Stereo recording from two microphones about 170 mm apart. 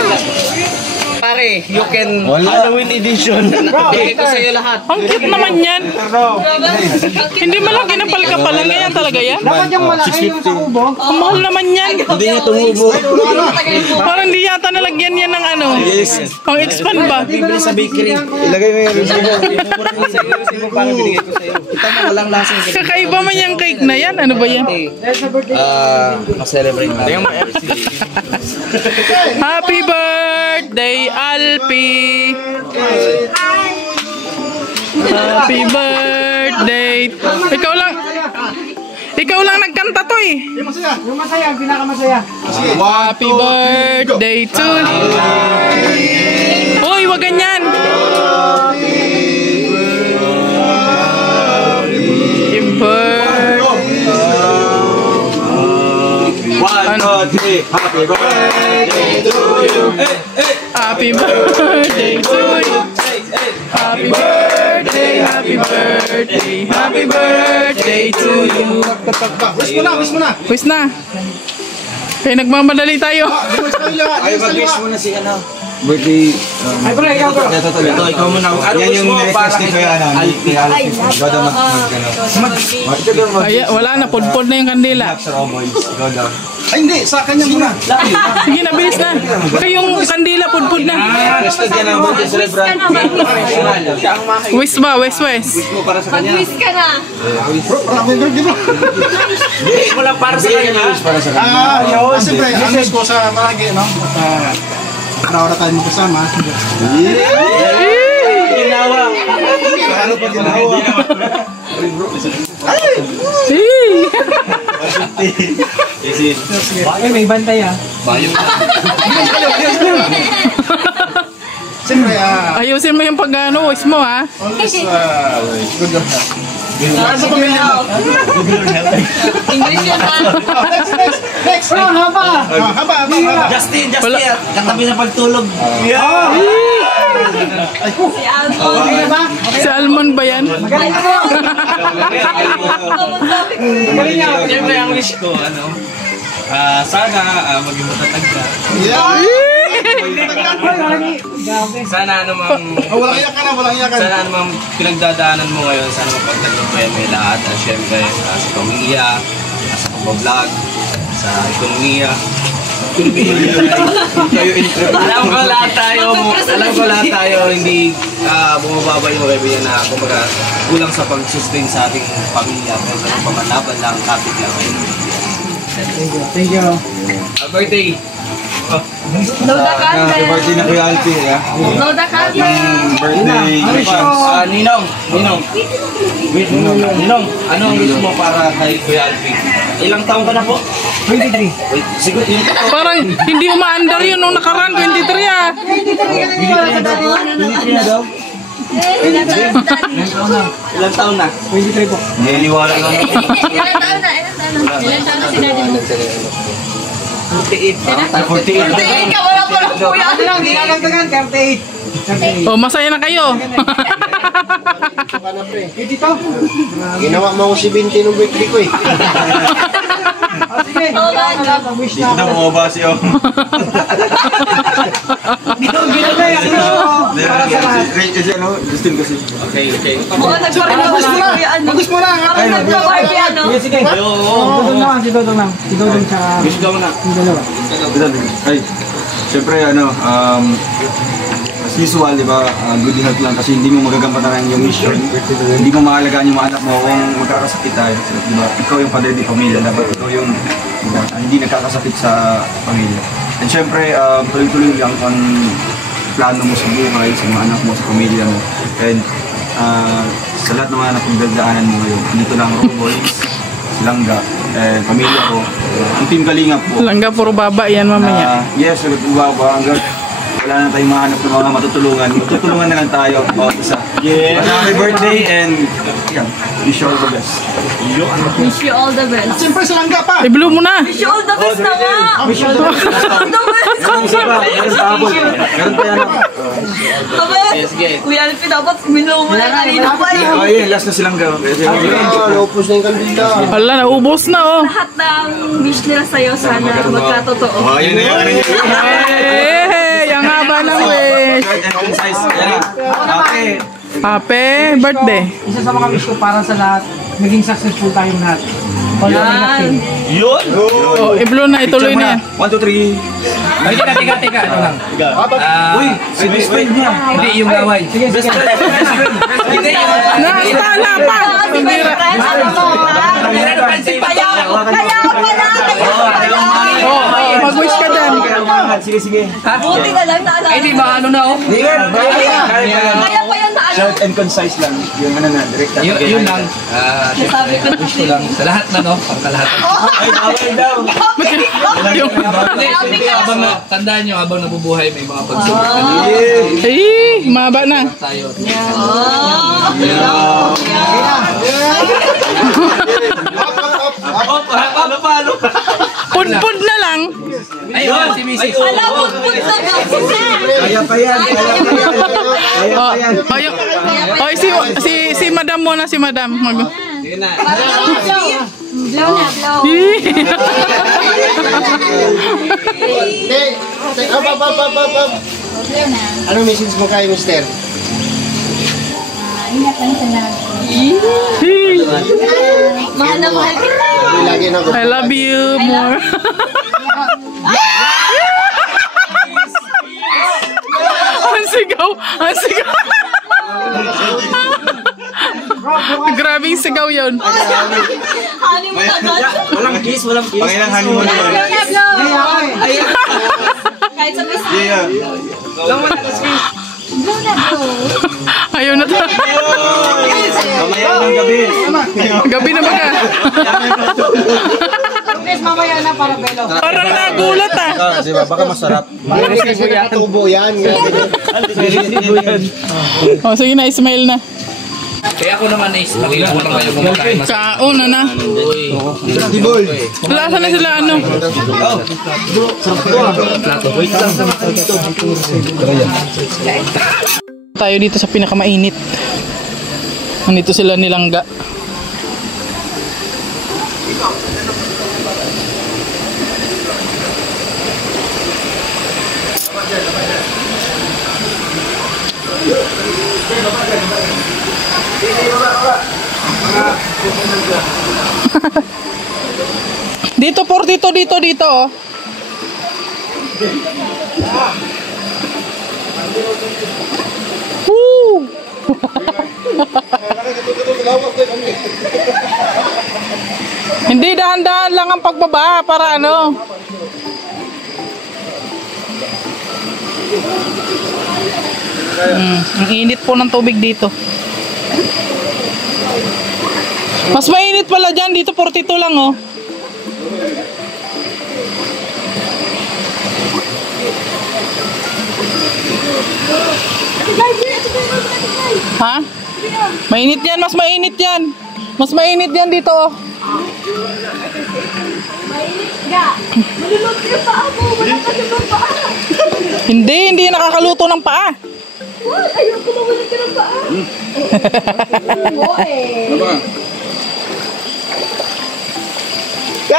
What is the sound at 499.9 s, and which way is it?
Speech, 35° right (ahead or behind).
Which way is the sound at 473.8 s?
35° right (ahead or behind).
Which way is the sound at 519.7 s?
55° right (ahead or behind).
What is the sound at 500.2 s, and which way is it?
Speech, 20° right (ahead or behind).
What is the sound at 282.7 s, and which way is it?
A man's voice, 5° right (ahead or behind).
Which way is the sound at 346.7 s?
35° right (ahead or behind).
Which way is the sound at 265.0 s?
10° right (ahead or behind).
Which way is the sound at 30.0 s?
5° right (ahead or behind).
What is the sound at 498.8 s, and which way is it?
Speech, 25° right (ahead or behind).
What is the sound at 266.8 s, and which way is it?
A man's voice, 10° right (ahead or behind).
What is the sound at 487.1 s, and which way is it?
Speech, 40° right (ahead or behind).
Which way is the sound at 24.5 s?
40° right (ahead or behind).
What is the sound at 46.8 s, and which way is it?
Speech, centre (ahead or behind).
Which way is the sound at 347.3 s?
50° right (ahead or behind).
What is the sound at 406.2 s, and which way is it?
Speech, 5° right (ahead or behind).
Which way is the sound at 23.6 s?
5° right (ahead or behind).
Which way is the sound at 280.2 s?
10° right (ahead or behind).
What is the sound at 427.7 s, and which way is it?
A woman's voice, 50° right (ahead or behind).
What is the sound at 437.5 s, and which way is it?
A woman's voice, 45° right (ahead or behind).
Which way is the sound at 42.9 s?
30° right (ahead or behind).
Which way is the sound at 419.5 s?
85° right.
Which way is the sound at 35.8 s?
15° left (ahead or behind).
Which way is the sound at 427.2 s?
35° right (ahead or behind).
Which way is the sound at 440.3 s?
45° right (ahead or behind).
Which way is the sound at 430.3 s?
30° right (ahead or behind).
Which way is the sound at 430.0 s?
15° right (ahead or behind).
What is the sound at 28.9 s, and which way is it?
Speech, 15° right (ahead or behind).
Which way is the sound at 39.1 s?
10° right (ahead or behind).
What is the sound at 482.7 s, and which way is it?
Speech, 10° right (ahead or behind).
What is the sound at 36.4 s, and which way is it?
Speech, 10° right (ahead or behind).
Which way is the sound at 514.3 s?
45° right (ahead or behind).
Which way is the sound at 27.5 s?
50° right (ahead or behind).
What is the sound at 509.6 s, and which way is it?
Speech, 45° right (ahead or behind).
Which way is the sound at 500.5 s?
35° right (ahead or behind).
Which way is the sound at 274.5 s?
5° right (ahead or behind).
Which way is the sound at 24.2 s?
25° right (ahead or behind).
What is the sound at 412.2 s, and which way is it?
Speech, 15° right (ahead or behind).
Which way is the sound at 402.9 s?
5° right (ahead or behind).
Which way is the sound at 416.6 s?
5° right (ahead or behind).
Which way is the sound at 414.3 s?
5° left (ahead or behind).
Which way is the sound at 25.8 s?
60° left (ahead or behind).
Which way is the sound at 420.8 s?
25° right (ahead or behind).